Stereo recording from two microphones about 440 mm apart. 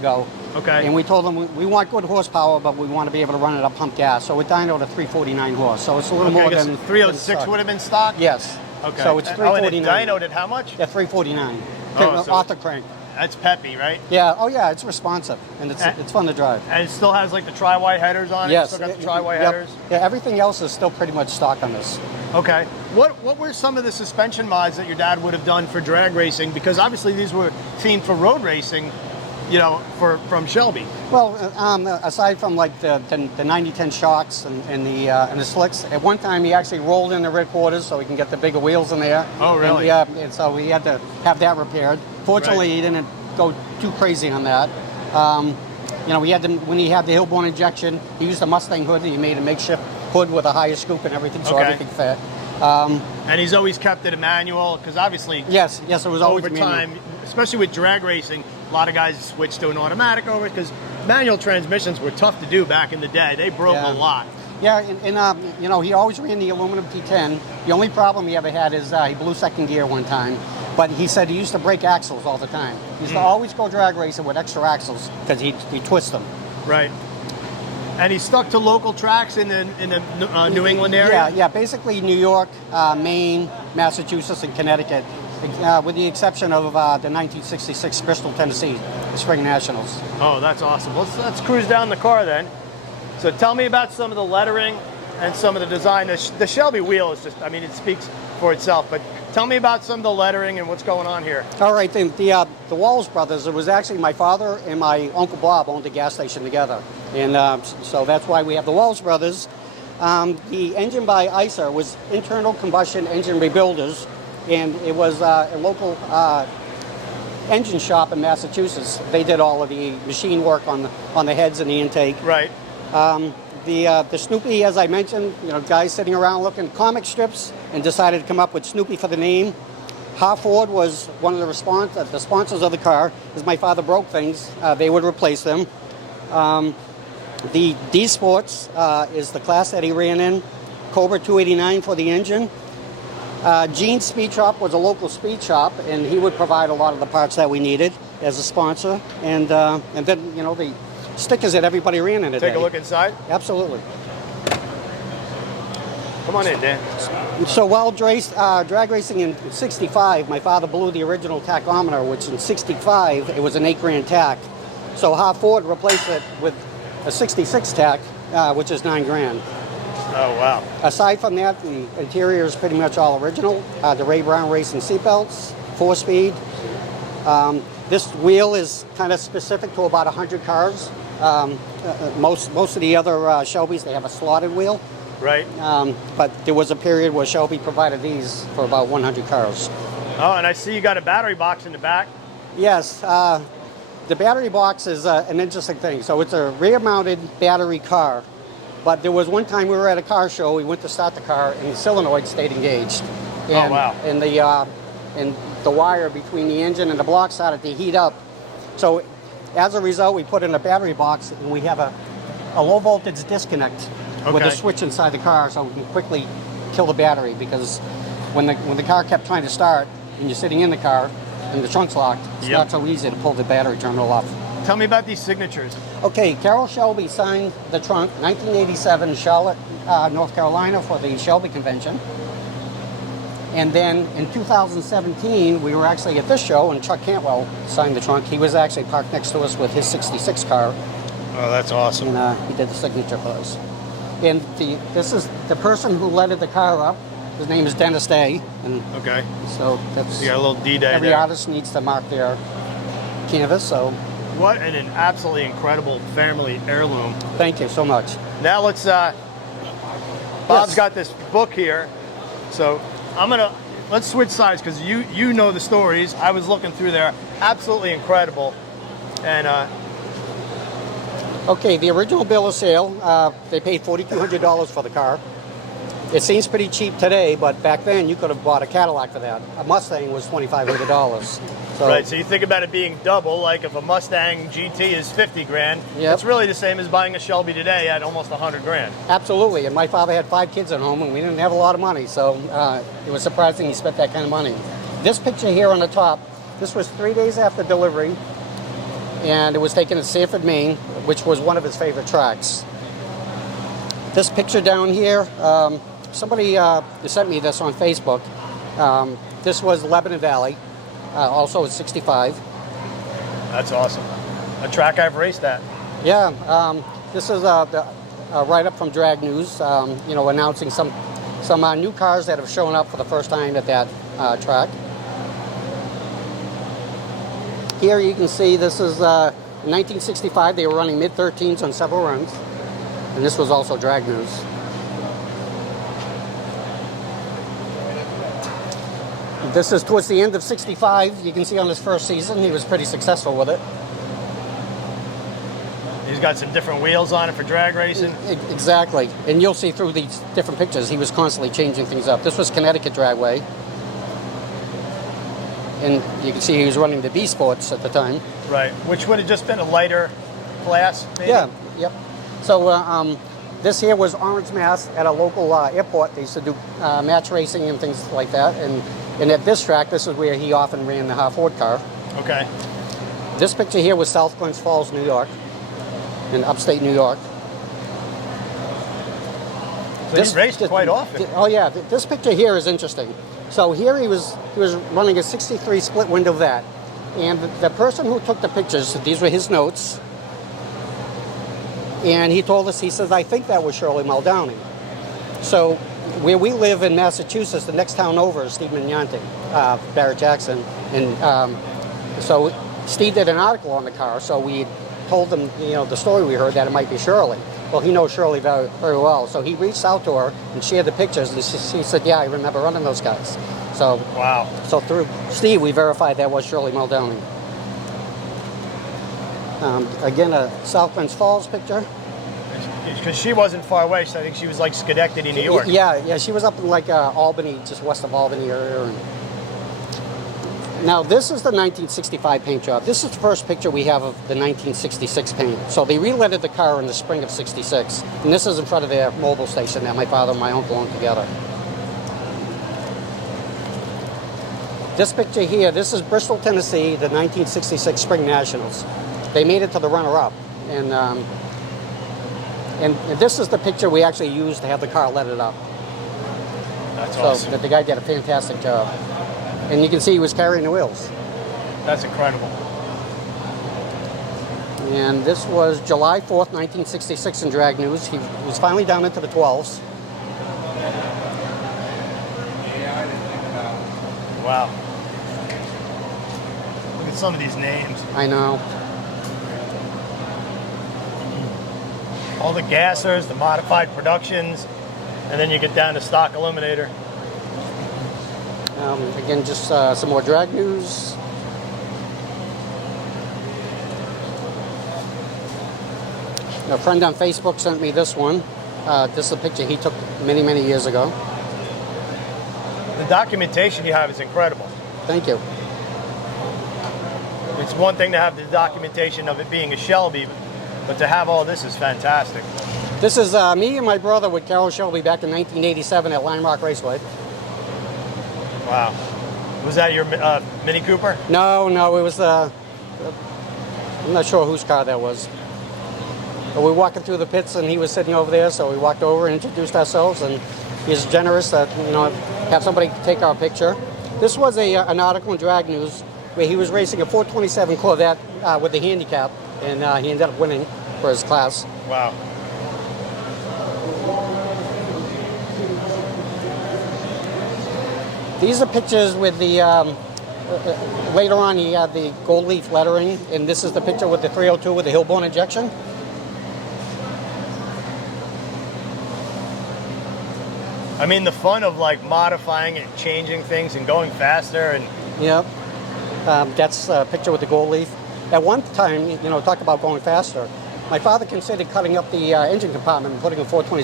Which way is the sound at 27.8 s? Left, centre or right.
Left.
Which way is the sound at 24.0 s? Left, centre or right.
Left.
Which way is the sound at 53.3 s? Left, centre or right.
Left.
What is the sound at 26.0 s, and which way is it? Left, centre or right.
Speech, left.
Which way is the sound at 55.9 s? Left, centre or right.
Right.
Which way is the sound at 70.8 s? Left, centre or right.
Right.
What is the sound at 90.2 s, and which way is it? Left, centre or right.
Speech, left.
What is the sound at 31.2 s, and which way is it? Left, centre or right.
Speech, right.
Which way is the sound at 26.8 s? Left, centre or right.
Left.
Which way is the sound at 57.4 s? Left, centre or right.
Left.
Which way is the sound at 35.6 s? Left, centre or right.
Right.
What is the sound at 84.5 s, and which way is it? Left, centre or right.
Speech, right.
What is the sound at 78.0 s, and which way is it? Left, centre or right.
Speech, left.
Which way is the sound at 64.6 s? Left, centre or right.
Right.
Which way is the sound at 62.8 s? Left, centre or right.
Left.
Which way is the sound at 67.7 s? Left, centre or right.
Right.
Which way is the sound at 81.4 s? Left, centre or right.
Right.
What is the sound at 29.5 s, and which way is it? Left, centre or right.
Speech, left.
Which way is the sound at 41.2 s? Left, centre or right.
Right.